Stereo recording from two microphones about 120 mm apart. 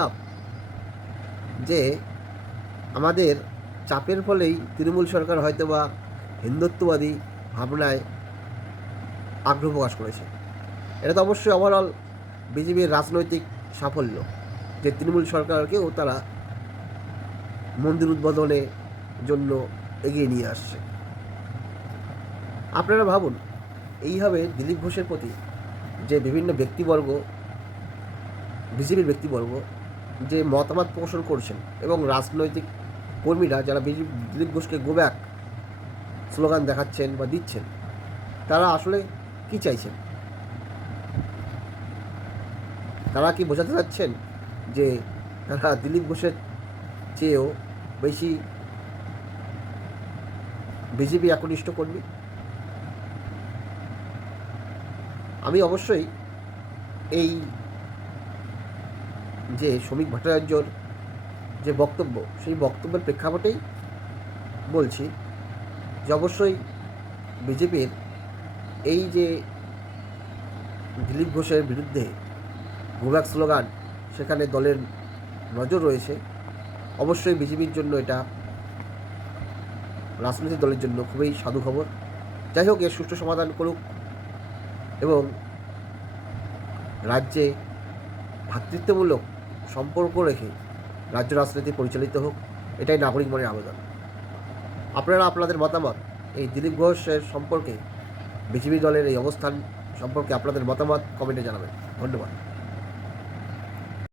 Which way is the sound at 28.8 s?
15° right (ahead or behind).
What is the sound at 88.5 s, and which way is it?
A man's voice, 15° right (ahead or behind).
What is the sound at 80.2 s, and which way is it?
Speech, 20° right (ahead or behind).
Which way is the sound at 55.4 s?
20° right (ahead or behind).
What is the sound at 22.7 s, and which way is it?
A man's voice, 20° right (ahead or behind).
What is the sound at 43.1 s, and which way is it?
Speech, 20° right (ahead or behind).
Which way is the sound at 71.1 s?
20° right (ahead or behind).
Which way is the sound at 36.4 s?
20° right (ahead or behind).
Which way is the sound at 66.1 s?
20° right (ahead or behind).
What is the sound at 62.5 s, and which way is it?
Speech, 20° right (ahead or behind).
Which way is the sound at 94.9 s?
20° right (ahead or behind).